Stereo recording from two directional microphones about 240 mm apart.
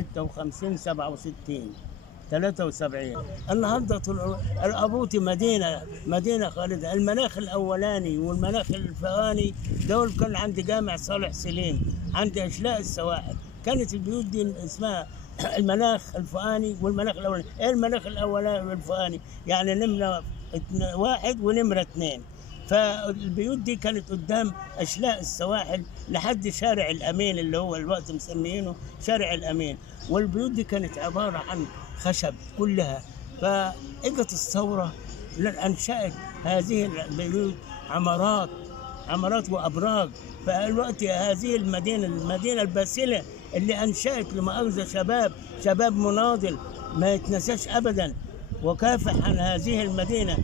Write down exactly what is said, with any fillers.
ستة وخمسين سبعة وستين ثلاثة وسبعين. النهارده طلعوا الأبوطي مدينة مدينة خالدة. المناخ الأولاني والمناخ الفواني دول كان عند جامع صالح سليم عند أشلاء السواحل. كانت البيوت دي اسمها المناخ الفواني والمناخ الأولاني. إيه المناخ الأولاني والفواني؟ يعني نمرة واحد ونمرة اثنين. فالبيوت دي كانت قدام أشلاء السواحل لحد شارع الأمين اللي هو الوقت مسميينه شارع الأمين. والبيوت دي كانت عبارة عن خشب كلها. فاجت الثورة أنشأت هذه البيوت عمارات عمارات وأبراج. فالوقت هذه المدينة المدينة الباسلة اللي أنشأت لمؤاخذة شباب شباب مناضل ما يتنساش أبدا وكافح عن هذه المدينة.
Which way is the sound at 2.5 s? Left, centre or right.
Centre.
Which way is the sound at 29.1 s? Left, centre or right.
Centre.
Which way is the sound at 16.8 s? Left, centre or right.
Centre.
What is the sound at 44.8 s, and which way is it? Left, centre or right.
A man's voice, centre.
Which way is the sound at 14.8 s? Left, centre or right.
Centre.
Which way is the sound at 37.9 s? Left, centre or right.
Centre.